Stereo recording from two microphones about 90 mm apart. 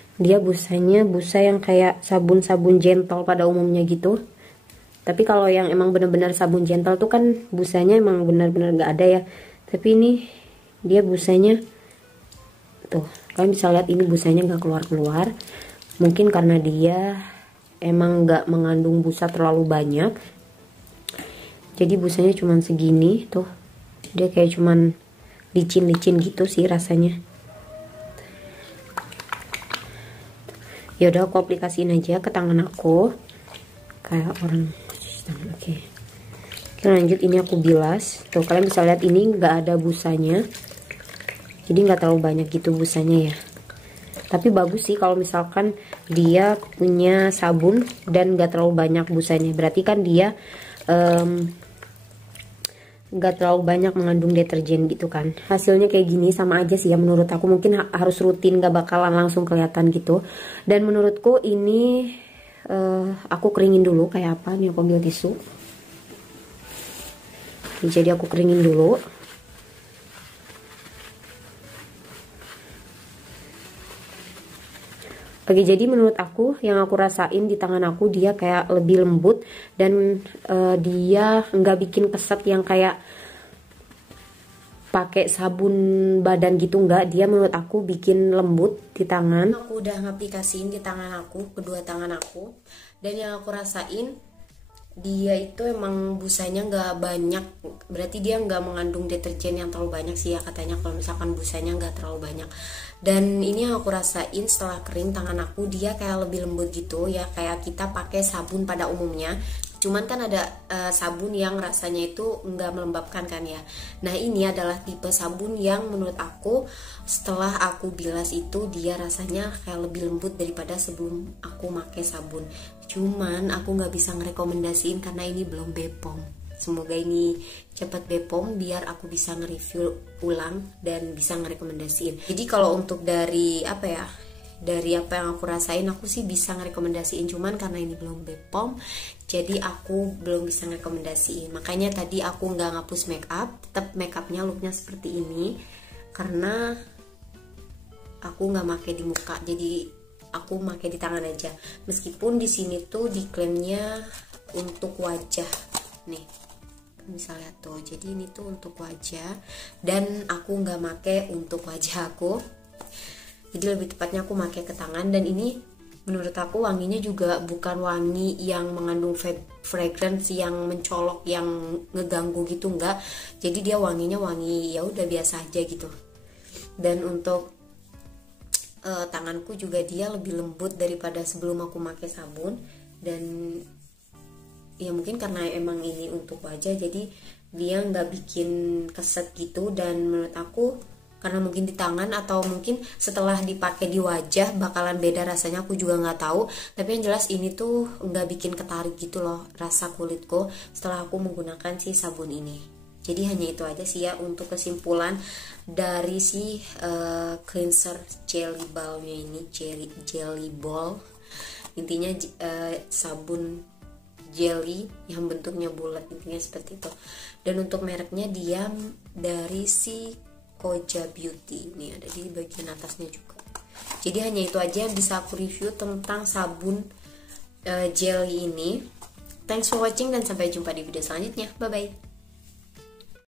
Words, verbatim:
Dia busanya busa yang kayak sabun-sabun gentle pada umumnya gitu. Tapi kalau yang emang bener-bener sabun gentle tuh kan busanya emang bener-bener gak ada ya. Tapi ini dia busanya tuh, kalian bisa lihat ini busanya gak keluar-keluar. Mungkin karena dia emang gak mengandung busa terlalu banyak, jadi busanya cuman segini tuh. Dia kayak cuman licin-licin gitu sih rasanya. Ya udah, aku aplikasiin aja ke tangan aku kayak orang cuci tangan. Oke, oke lanjut, ini aku bilas. Tuh kalian bisa lihat ini nggak ada busanya, jadi nggak terlalu banyak gitu busanya ya. Tapi bagus sih kalau misalkan dia punya sabun dan nggak terlalu banyak busanya, berarti kan dia um, nggak terlalu banyak mengandung deterjen gitu kan. Hasilnya kayak gini sama aja sih ya menurut aku. Mungkin ha harus rutin, gak bakalan langsung kelihatan gitu. Dan menurutku ini uh, aku keringin dulu kayak apa. Nih aku ambil tisu. Jadi aku keringin dulu. Oke, jadi menurut aku yang aku rasain di tangan aku dia kayak lebih lembut dan uh, dia nggak bikin keset yang kayak pakai sabun badan gitu, nggak. Dia menurut aku bikin lembut di tangan. Aku udah ngaplikasiin di tangan aku, kedua tangan aku, dan yang aku rasain dia itu emang busanya nggak banyak. Berarti dia nggak mengandung deterjen yang terlalu banyak sih ya katanya, kalau misalkan busanya nggak terlalu banyak. Dan ini yang aku rasain setelah kering tangan aku, dia kayak lebih lembut gitu ya, kayak kita pakai sabun pada umumnya. Cuman kan ada uh, sabun yang rasanya itu nggak melembabkan kan ya. Nah ini adalah tipe sabun yang menurut aku setelah aku bilas itu dia rasanya kayak lebih lembut daripada sebelum aku pakai sabun. Cuman aku nggak bisa ngerekomendasiin karena ini belum Bepom. Semoga ini cepat Bepom biar aku bisa nge-review ulang dan bisa ngerekomendasiin. Jadi kalau untuk dari apa ya, dari apa yang aku rasain aku sih bisa ngerekomendasiin, cuman karena ini belum Bepom jadi aku belum bisa ngerekomendasiin. Makanya tadi aku nggak ngapus make up, tetap make upnya looknya seperti ini karena aku nggak pakai di muka, jadi aku pakai di tangan aja. Meskipun di sini tuh diklaimnya untuk wajah nih, bisa lihat tuh, jadi ini tuh untuk wajah dan aku nggak make untuk wajah aku, jadi lebih tepatnya aku make ke tangan. Dan ini menurut aku wanginya juga bukan wangi yang mengandung fragrance yang mencolok yang ngeganggu gitu, enggak. Jadi dia wanginya wangi ya udah biasa aja gitu. Dan untuk uh, tanganku juga dia lebih lembut daripada sebelum aku pakai sabun. Dan ya mungkin karena emang ini untuk wajah jadi dia nggak bikin keset gitu. Dan menurut aku karena mungkin di tangan atau mungkin setelah dipakai di wajah bakalan beda rasanya, aku juga nggak tahu. Tapi yang jelas ini tuh nggak bikin ketarik gitu loh rasa kulitku setelah aku menggunakan si sabun ini. Jadi hanya itu aja sih ya untuk kesimpulan dari si uh, cleanser jelly ballnya ini, jelly, jelly ball. Intinya uh, sabun jelly yang bentuknya bulat, intinya seperti itu. Dan untuk mereknya dia dari si Koja Beauty, ini ada di bagian atasnya juga. Jadi hanya itu aja yang bisa aku review tentang sabun uh, jelly ini. Thanks for watching dan sampai jumpa di video selanjutnya. Bye bye.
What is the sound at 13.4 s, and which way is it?
Speech, 15° right (ahead or behind).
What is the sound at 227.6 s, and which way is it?
Speech, 5° right (ahead or behind).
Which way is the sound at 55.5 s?
30° right (ahead or behind).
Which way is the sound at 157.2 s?
5° left (ahead or behind).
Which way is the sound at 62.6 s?
10° right (ahead or behind).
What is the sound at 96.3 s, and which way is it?
A woman's voice, centre (ahead or behind).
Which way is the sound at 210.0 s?
Centre (ahead or behind).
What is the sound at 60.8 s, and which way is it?
Speech, 10° right (ahead or behind).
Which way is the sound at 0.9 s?
10° right (ahead or behind).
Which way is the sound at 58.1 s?
Centre (ahead or behind).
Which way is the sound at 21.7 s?
Centre (ahead or behind).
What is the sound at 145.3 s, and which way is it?
Music, 20° right (ahead or behind).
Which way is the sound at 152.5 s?
5° right (ahead or behind).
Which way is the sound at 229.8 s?
Centre (ahead or behind).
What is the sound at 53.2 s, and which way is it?
Speech, 5° right (ahead or behind).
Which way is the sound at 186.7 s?
15° right (ahead or behind).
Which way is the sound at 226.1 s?
15° right (ahead or behind).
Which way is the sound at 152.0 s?
20° right (ahead or behind).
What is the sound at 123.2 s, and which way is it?
A woman's voice, 20° right (ahead or behind).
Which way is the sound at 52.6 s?
10° right (ahead or behind).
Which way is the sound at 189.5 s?
15° right (ahead or behind).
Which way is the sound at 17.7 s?
5° right (ahead or behind).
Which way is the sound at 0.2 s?
20° right (ahead or behind).